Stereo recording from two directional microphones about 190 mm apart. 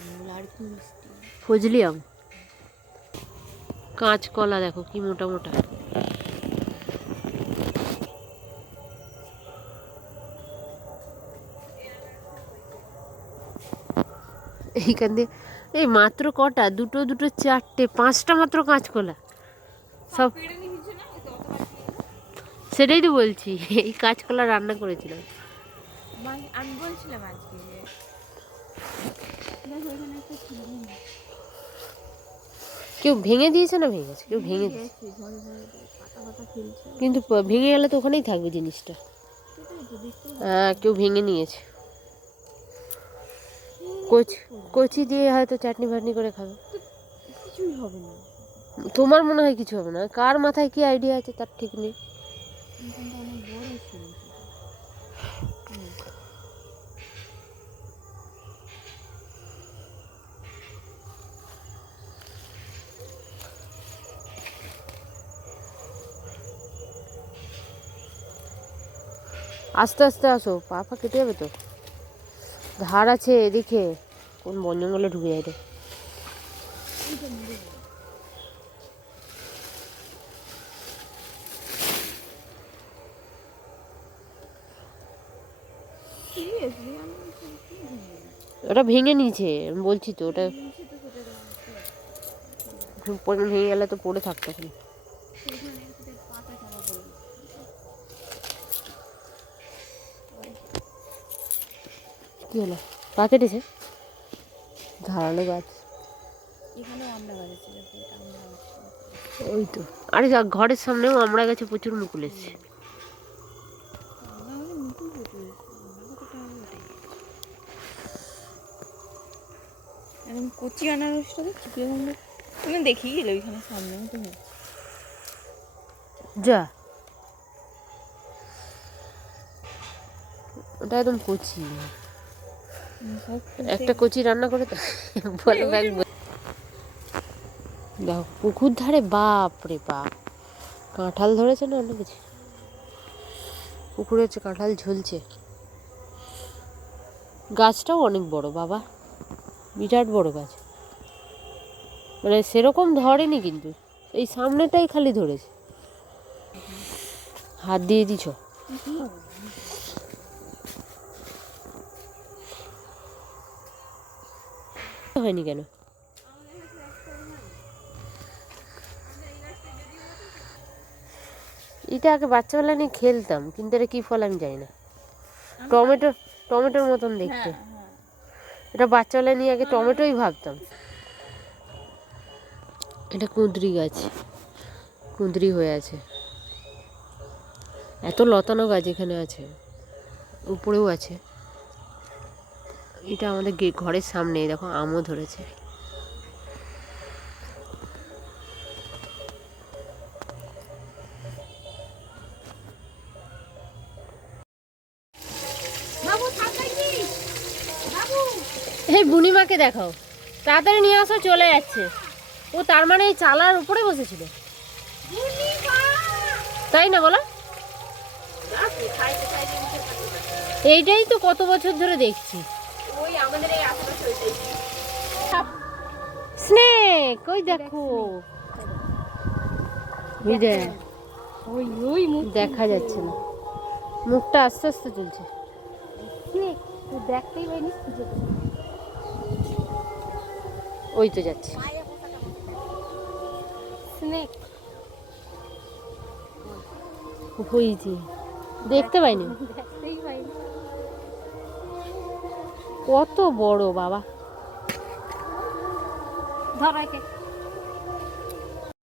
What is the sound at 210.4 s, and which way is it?
Speech, 25° left (ahead or behind).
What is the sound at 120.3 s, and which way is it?
Speech, 50° left (ahead or behind).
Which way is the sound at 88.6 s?
5° left (ahead or behind).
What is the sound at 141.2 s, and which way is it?
Speech, 20° right (ahead or behind).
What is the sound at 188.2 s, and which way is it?
Speech, 5° left (ahead or behind).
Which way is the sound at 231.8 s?
5° right (ahead or behind).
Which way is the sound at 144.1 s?
5° right (ahead or behind).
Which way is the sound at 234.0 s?
15° left (ahead or behind).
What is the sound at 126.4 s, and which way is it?
Speech, 10° left (ahead or behind).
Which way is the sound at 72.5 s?
15° left (ahead or behind).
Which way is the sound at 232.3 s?
10° left (ahead or behind).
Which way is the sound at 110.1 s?
Centre (ahead or behind).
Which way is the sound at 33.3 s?
20° left (ahead or behind).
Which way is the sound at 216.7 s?
25° left (ahead or behind).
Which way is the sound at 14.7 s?
Centre (ahead or behind).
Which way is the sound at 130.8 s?
10° left (ahead or behind).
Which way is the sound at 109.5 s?
10° left (ahead or behind).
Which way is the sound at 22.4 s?
5° left (ahead or behind).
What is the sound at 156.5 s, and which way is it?
Hiss, 5° right (ahead or behind).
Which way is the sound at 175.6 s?
10° right (ahead or behind).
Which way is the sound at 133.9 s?
Centre (ahead or behind).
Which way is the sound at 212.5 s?
30° left (ahead or behind).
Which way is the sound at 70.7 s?
15° left (ahead or behind).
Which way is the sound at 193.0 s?
Centre (ahead or behind).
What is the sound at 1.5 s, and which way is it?
Speech, 5° right (ahead or behind).